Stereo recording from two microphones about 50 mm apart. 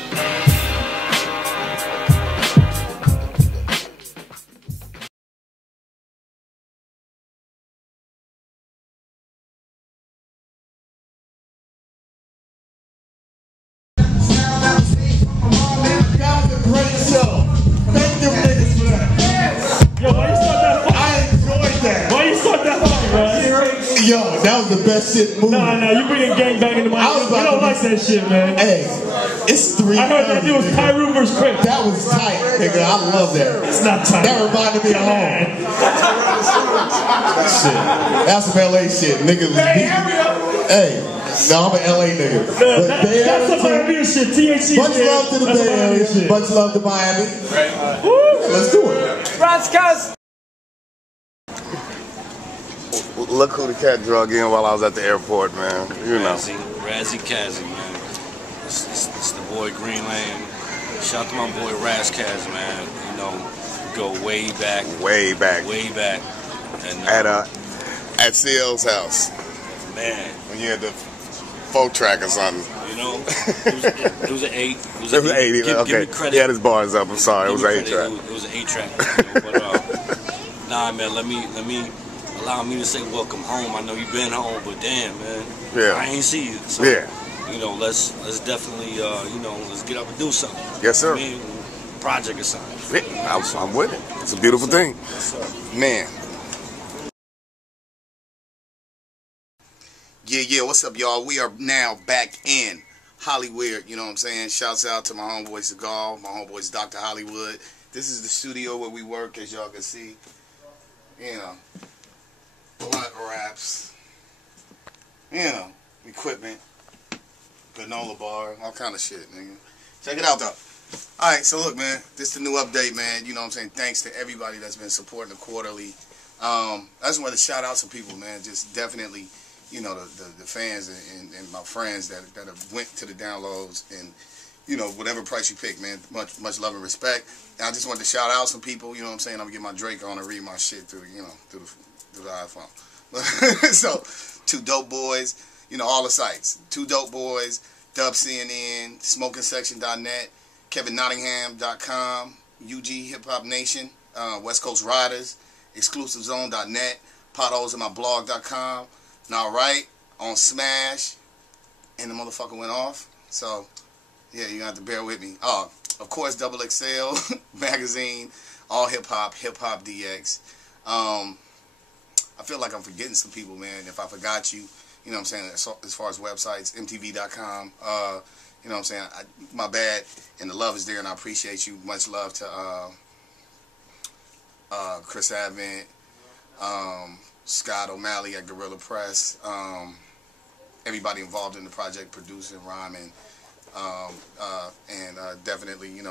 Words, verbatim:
Yo, that was the best shit movie. Nah, nah, you bringing gangbang into my house. You don't like that shit, man. Hey, it's three. I heard that it was Kyrie versus Chris. That was tight, nigga. I love that. It's not tight. That reminded me of home. Shit. That's some L A shit. Niggas was beating. Hey, no, I'm an L A nigga. No, but that, that's some Miami shit. T H C Much shit. love to the Bay Area. Shit. Much love to Miami. Right. Woo. Let's do it. Rascals. Look who the cat drug in while I was at the airport, man. You know. Razzie, Razzie Kazzy, man. It's, it's, it's the boy Green Lane. Shout out to my boy Raz Kaz, man. You know, go way back. Way back. Way back. And, uh, at uh, at C L's house. Man. When you had the folk track or something. You know, it was, it, it was an eight. It was, it was an eight. eight. Give, okay. Give me credit. He had his bars up. I'm sorry. Give it was an eight track. It was, it was an eight track. You know, but uh, nah, man. Let me let me. Allow me to say welcome home. I know you've been home, but damn, man, yeah, I ain't see you. So, yeah, you know, let's let's definitely, uh, you know, let's get up and do something. Yes, sir. I mean, project or something. Yeah, I'm, I'm with it. It's a beautiful yes, thing, yes, sir. Man. Yeah, yeah. What's up, y'all? We are now back in Hollywood. You know what I'm saying? Shouts out to my homeboy Cigar, my homeboys Doctor Hollywood. This is the studio where we work, as y'all can see. You know. Blunt wraps, you know, equipment, granola bar, all kind of shit, nigga. Check it out, though. Alright, so look, man, this is the new update, man. You know what I'm saying? Thanks to everybody that's been supporting the quarterly. Um, I just want to shout out some people, man. Just definitely, you know, the, the, the fans and, and, and my friends that, that have went to the downloads and, you know, whatever price you pick, man. Much much love and respect. And I just wanted to shout out some people, you know what I'm saying? I'm going to get my Drake on and read my shit through, you know, through the... through the iPhone. So, Two Dope Boys, you know, all the sites. Two Dope Boys, Dub C N N, Smoking Section dot net, Kevin Nottingham dot com, U G Hip Hop Nation, uh, West Coast Riders, Exclusive Zone dot net, Potholes in My Blog dot com, Now Right, on Smash, and the motherfucker went off. So, yeah, you're going to have to bear with me. Oh, of course, Double X L Magazine, All Hip Hop, Hip Hop D X. Um... I feel like I'm forgetting some people, man. If I forgot you, you know what I'm saying, as far as websites, M T V dot com, uh, you know what I'm saying, I, my bad, and the love is there, and I appreciate you. Much love to uh, uh, Chris Advent, um, Scott O'Malley at Gorilla Press, um, everybody involved in the project, producing, rhyming, um, uh, and uh, definitely, you know,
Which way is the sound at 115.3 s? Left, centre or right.
Right.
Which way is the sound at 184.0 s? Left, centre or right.
Centre.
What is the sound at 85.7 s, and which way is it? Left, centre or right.
Speech, left.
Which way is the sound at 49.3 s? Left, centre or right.
Centre.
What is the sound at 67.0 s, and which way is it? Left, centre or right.
Speech, right.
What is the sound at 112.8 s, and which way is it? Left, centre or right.
Speech, centre.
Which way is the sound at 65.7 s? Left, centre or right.
Centre.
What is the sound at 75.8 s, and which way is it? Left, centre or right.
Speech, centre.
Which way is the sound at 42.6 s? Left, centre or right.
Centre.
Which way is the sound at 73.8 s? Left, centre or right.
Left.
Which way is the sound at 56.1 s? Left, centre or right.
Centre.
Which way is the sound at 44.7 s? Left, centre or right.
Centre.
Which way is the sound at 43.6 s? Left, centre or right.
Centre.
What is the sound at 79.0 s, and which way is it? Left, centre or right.
A man's voice, centre.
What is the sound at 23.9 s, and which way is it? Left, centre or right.
A man's voice, centre.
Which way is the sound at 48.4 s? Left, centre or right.
Centre.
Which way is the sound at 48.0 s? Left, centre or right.
Right.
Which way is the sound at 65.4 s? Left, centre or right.
Right.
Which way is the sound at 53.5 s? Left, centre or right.
Right.